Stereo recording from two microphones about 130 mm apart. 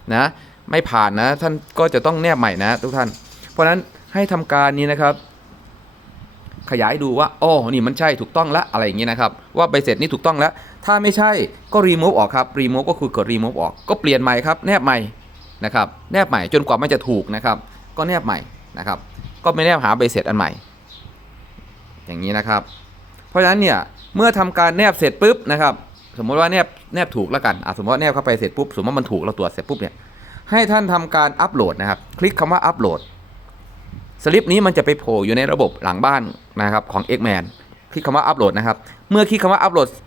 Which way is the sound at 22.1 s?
25° right (ahead or behind).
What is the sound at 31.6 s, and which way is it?
Speech, 20° right (ahead or behind).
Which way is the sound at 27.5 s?
15° right (ahead or behind).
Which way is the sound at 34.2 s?
20° right (ahead or behind).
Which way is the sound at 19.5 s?
5° right (ahead or behind).